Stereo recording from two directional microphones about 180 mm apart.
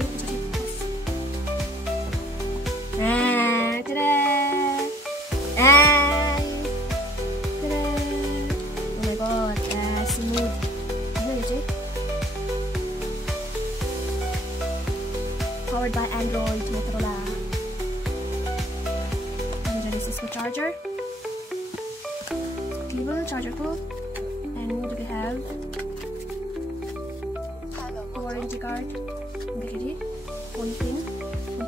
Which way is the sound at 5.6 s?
15° left (ahead or behind).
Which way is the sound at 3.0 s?
10° left (ahead or behind).